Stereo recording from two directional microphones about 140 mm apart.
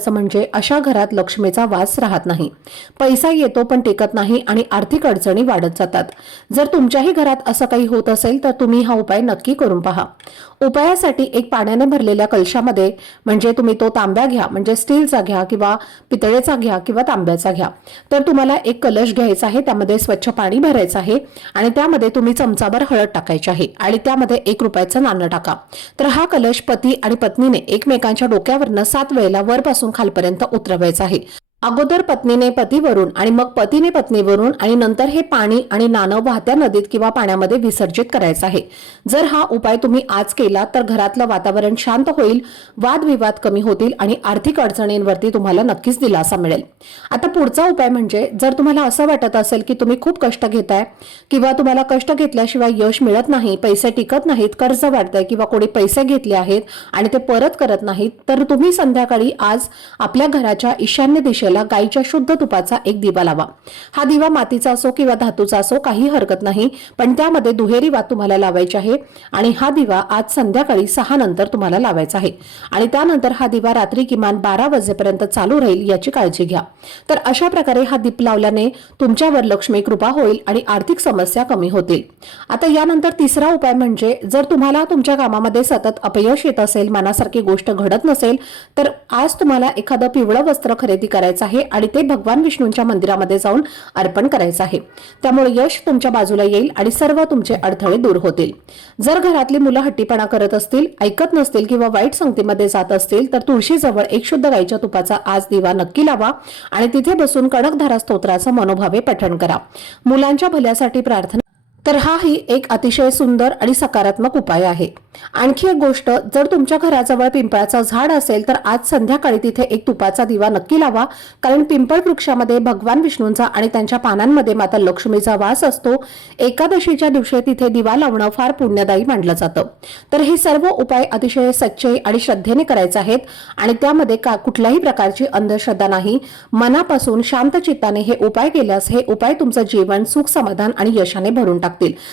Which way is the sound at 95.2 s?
40° right (ahead or behind).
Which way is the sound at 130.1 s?
35° right (ahead or behind).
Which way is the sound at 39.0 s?
45° right (ahead or behind).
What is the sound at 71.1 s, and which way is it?
A woman's voice, 40° right (ahead or behind).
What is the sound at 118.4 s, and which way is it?
A woman's voice, 30° right (ahead or behind).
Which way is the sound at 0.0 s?
30° right (ahead or behind).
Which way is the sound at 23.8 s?
45° right (ahead or behind).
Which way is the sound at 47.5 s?
40° right (ahead or behind).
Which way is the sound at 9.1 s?
30° right (ahead or behind).